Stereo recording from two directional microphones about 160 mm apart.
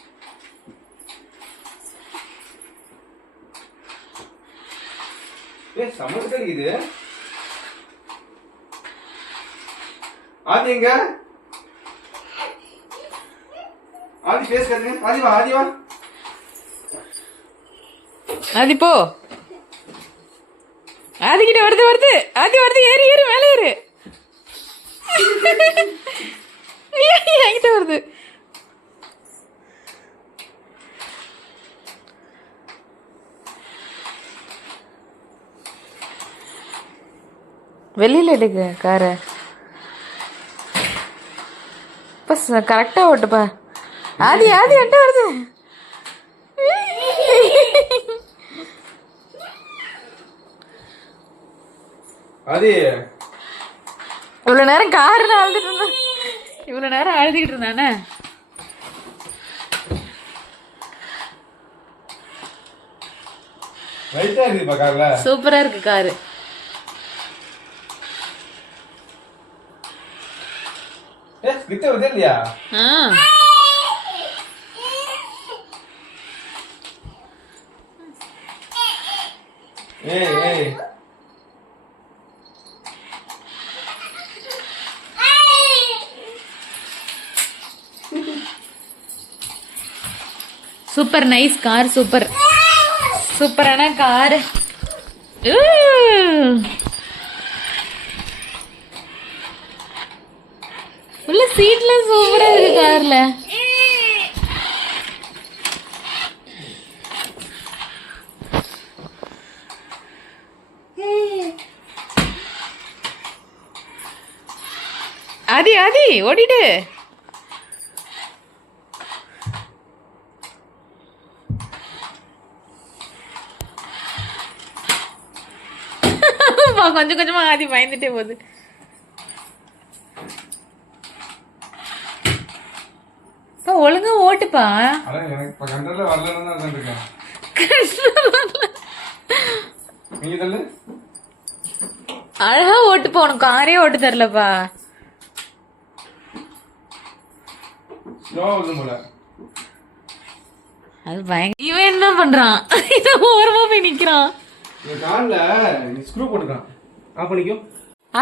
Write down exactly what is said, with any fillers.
ஏய் சமத்து கடிக்குது. ஆதி எங்க? ஆதி பேச கத்துங்க. ஆதி வா, ஆதி வா. ஆதி போ. ஆதி கிட்ட வருது வருது. ஆதி வருது, ஏறி ஏறி மேலே ஏறு. என்கிட்ட வருது. வெளியில எடுங்க காரை. பஸ் கரெக்டா ஓட்டுப்பா. ஆதி ஆதி என்கிட்ட வருது. ஆதி இவ்வளவு நேரம் காருன்னு அழுதுட்டு இருந்தா, இவ்வளவு நேரம் அழுதுகிட்டு இருந்தானே. சூப்பரா இருக்கு காரு. இல்லையா ஏய் ஏய் சூப்பர் நைஸ் கார். சூப்பர் சூப்பரான கார். உள்ள சீட்ல சூப்பரா இருக்கு கார்ல. ஆதி ஆதி ஓடிடு. கொஞ்சம் கொஞ்சமா ஆதி பயந்துட்டே போகுது. ஒழுங்கா ஓட்டுப்பா. அழகா ஓட்டுப்பா. உனக்கு காரே ஓட்டு தரலப்பா. அது பயங்கர. இவன் என்ன பண்றான்? ஓரமா போய் நிக்கிறான். ஸ்க்ரூ போட்டுக்கான். ஆஃப் பண்ணிக்கோ.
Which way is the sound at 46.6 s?
20° left (ahead or behind).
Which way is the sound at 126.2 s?
5° right (ahead or behind).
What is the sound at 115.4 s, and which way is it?
Speech, 5° left (ahead or behind).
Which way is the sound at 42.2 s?
5° left (ahead or behind).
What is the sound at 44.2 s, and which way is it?
Speech, 20° left (ahead or behind).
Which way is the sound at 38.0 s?
Centre (ahead or behind).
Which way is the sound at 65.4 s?
Centre (ahead or behind).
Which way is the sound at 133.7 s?
10° left (ahead or behind).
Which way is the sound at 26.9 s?
5° left (ahead or behind).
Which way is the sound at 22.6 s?
10° left (ahead or behind).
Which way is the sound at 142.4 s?
30° left (ahead or behind).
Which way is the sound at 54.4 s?
10° left (ahead or behind).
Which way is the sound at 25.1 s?
5° left (ahead or behind).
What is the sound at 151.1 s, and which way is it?
A woman's voice, 5° left (ahead or behind).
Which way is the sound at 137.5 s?
15° left (ahead or behind).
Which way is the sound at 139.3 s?
15° left (ahead or behind).